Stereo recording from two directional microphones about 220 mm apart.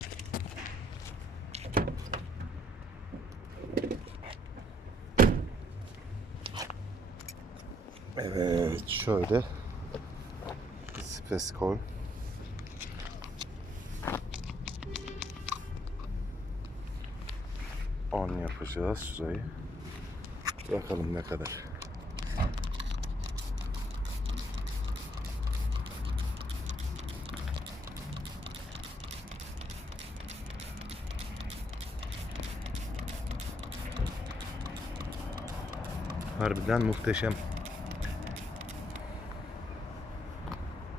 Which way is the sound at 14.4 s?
Centre (ahead or behind).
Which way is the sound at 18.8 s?
5° right (ahead or behind).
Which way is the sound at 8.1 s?
20° right (ahead or behind).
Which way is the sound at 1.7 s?
40° right (ahead or behind).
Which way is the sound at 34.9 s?
40° right (ahead or behind).